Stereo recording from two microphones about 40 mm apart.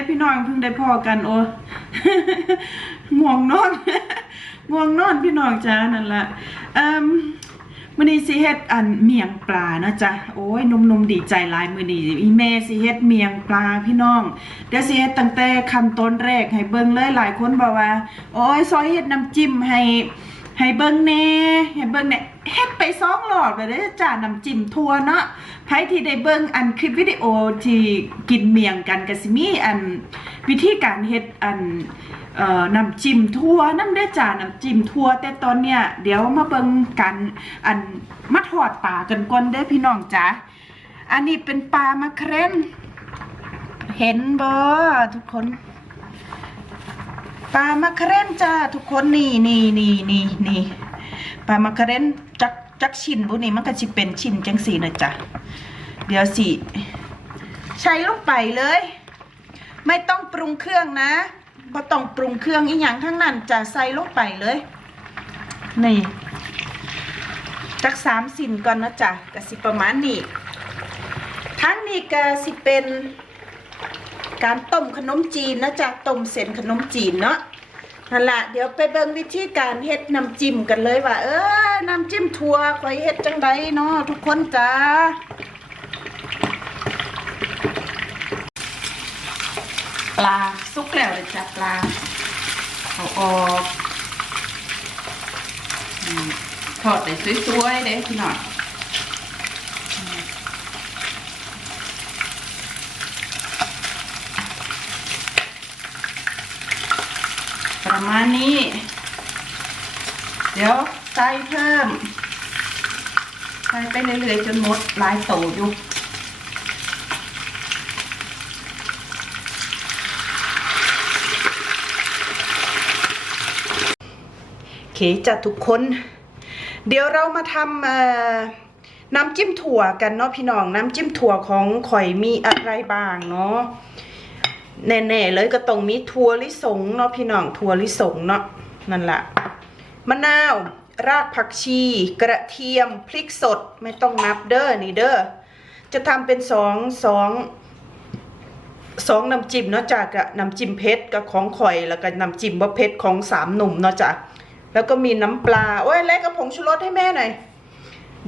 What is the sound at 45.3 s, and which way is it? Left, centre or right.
A woman's voice, centre.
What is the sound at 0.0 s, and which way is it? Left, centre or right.
A woman's voice, centre.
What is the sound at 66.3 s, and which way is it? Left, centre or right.
Water, right.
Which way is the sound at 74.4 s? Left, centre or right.
Left.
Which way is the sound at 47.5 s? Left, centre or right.
Centre.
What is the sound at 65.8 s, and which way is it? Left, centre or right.
A woman's voice, centre.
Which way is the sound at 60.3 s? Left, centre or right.
Centre.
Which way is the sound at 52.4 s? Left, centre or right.
Centre.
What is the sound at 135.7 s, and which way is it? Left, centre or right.
A woman's voice, centre.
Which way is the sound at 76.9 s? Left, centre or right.
Left.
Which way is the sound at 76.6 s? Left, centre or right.
Centre.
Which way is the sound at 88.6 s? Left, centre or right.
Centre.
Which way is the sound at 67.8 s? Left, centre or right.
Centre.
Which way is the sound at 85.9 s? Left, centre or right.
Centre.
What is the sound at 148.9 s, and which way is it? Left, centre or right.
A woman's voice, centre.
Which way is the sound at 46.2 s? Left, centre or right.
Centre.